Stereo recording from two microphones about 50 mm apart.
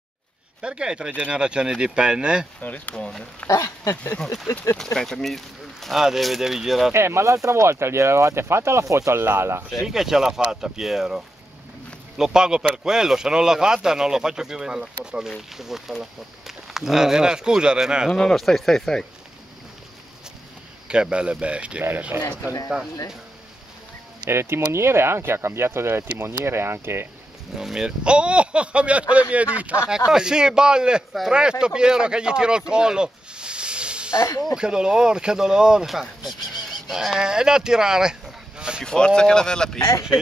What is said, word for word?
Perché hai tre generazioni di penne? Non risponde. Aspetta, mi... Ah, devi, devi girare. Eh, ma l'altra volta gli avevate fatta la foto all'ala? Sì, sì che ce l'ha fatta Piero. Lo pago per quello, se non l'ha fatta non lo faccio più vedere. Fare la foto a lui, se vuoi fare la foto. No, eh, no, Renato, no. Scusa Renato. No, no, no, stai, stai, stai. Che belle bestie. Belle, che belle, sono. Belle. E le timoniere anche, ha cambiato delle timoniere anche. Non mi... Oh, ho cambiato le mie dita. Ah sì, balle. Presto Piero che gli tiro il collo. Oh, che dolore, che dolore. Eh, è da tirare. Ha più forza oh. che l'averla piccola.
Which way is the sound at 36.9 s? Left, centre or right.
Centre.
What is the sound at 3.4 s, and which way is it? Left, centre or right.
Speech, left.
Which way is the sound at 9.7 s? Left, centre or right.
Centre.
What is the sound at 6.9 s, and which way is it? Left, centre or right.
Speech, right.